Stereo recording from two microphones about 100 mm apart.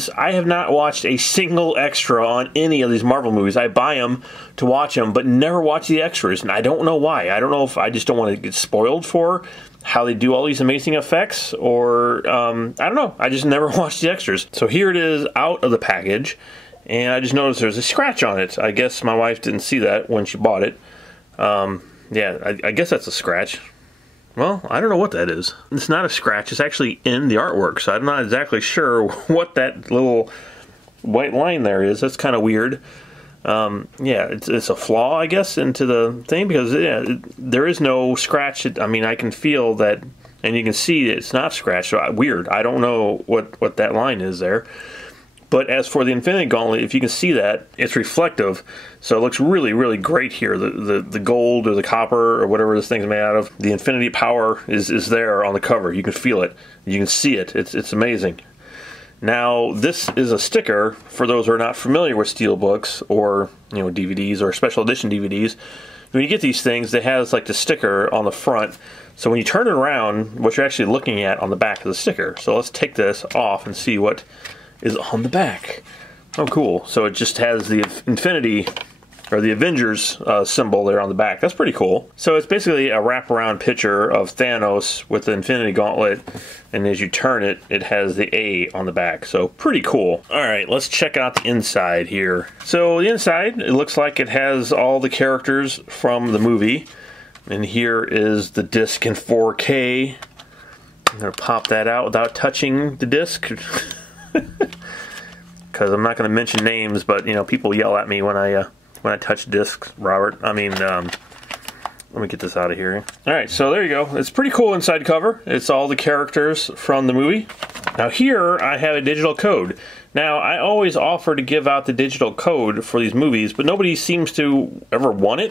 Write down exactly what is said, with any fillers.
I have not watched a single extra on any of these Marvel movies. I buy them to watch them, but never watch the extras, and I don't know why. I don't know if I just don't want to get spoiled for how they do all these amazing effects, or um, I don't know. I just never watched the extras. So here it is out of the package, and I just noticed there's a scratch on it. I guess my wife didn't see that when she bought it. Um, yeah, I, I guess that's a scratch. Well, I don't know what that is. It's not a scratch. It's actually in the artwork, so I'm not exactly sure what that little white line there is. That's kind of weird. Um, yeah, it's, it's a flaw, I guess, into the thing, because yeah, it, there is no scratch. I mean, I can feel that, and you can see that it's not scratched. So weird. I don't know what, what that line is there. But as for the Infinity Gauntlet, if you can see that, it's reflective, so it looks really, really great here. The, the the gold or the copper or whatever this thing's made out of, the Infinity Power is, is there on the cover. You can feel it. You can see it. It's, it's amazing. Now, this is a sticker for those who are not familiar with Steelbooks or, you know, D V Ds or special edition D V Ds. When you get these things, they have like the sticker on the front. So when you turn it around, what you're actually looking at on the back of the sticker. So let's take this off and see what is on the back. Oh, cool. So it just has the Infinity, or the Avengers uh, symbol there on the back. That's pretty cool. So it's basically a wraparound picture of Thanos with the Infinity Gauntlet, and as you turn it, it has the A on the back. So pretty cool. All right, let's check out the inside here. So the inside, it looks like it has all the characters from the movie, and here is the disc in four K. I'm gonna pop that out without touching the disc. Because I'm not going to mention names, but you know, people yell at me when I uh, when I touch discs, Robert. I mean, um, let me get this out of here. All right, so there you go. It's pretty cool inside cover. It's all the characters from the movie. Now here I have a digital code. Now I always offer to give out the digital code for these movies, but nobody seems to ever want it.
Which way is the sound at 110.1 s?
10° left (ahead or behind).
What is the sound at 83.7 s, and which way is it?
Speech, 5° left (ahead or behind).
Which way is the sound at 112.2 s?
25° left (ahead or behind).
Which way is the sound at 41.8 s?
5° left (ahead or behind).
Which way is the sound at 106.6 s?
25° left (ahead or behind).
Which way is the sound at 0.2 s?
5° left (ahead or behind).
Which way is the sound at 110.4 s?
20° left (ahead or behind).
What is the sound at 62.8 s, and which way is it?
Speech, 5° left (ahead or behind).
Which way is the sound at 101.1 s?
15° left (ahead or behind).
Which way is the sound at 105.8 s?
10° left (ahead or behind).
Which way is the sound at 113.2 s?
5° left (ahead or behind).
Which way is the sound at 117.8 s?
5° right (ahead or behind).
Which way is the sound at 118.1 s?
5° left (ahead or behind).